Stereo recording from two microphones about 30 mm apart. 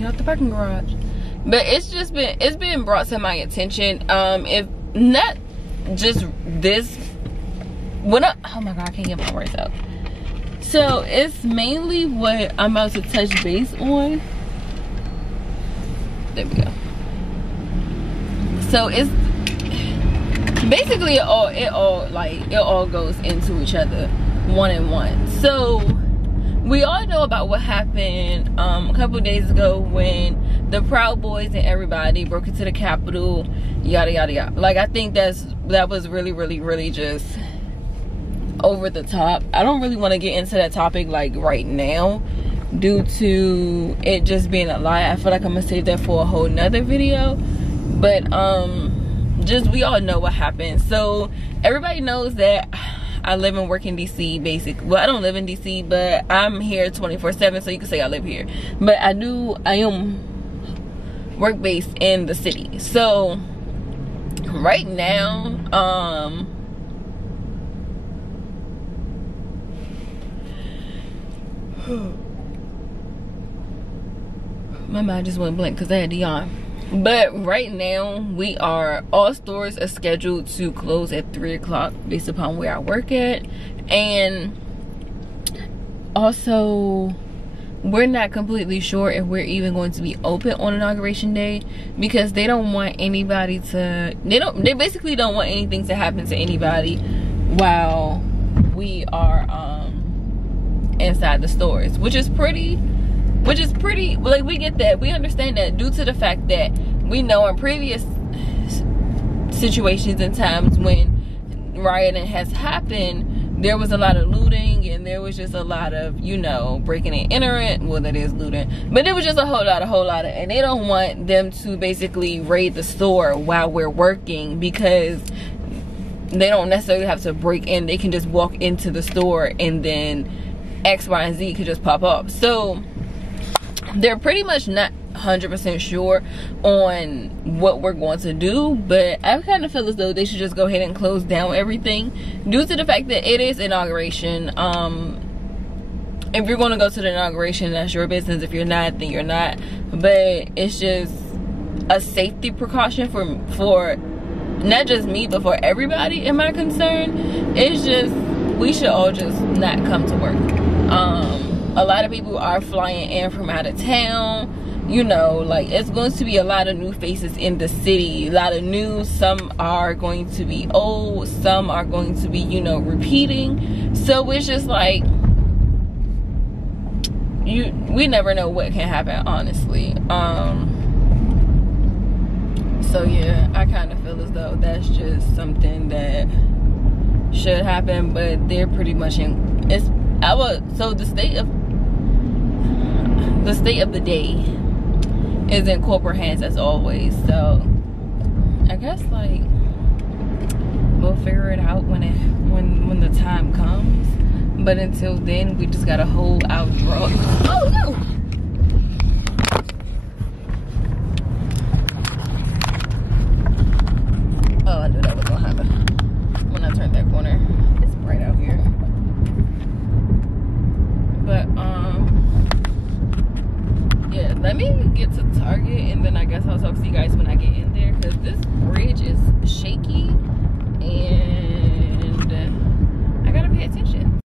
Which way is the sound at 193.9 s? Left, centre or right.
Centre.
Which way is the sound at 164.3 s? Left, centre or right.
Centre.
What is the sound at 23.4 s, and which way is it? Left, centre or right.
Speech, centre.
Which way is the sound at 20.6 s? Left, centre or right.
Centre.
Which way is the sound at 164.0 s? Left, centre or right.
Centre.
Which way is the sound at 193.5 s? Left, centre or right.
Centre.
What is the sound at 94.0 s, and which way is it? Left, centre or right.
A woman's voice, centre.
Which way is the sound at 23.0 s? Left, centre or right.
Centre.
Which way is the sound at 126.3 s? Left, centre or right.
Centre.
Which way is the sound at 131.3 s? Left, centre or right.
Centre.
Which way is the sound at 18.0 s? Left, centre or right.
Centre.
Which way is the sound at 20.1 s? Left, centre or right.
Centre.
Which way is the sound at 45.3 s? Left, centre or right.
Centre.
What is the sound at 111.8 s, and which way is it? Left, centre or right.
Speech, centre.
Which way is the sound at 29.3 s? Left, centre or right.
Right.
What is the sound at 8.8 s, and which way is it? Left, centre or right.
Speech, right.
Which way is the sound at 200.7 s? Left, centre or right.
Centre.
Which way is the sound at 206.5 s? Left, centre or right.
Left.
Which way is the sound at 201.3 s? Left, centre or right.
Centre.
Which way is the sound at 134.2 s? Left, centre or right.
Centre.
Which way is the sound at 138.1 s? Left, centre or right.
Centre.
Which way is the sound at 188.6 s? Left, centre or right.
Centre.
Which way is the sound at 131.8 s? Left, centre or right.
Centre.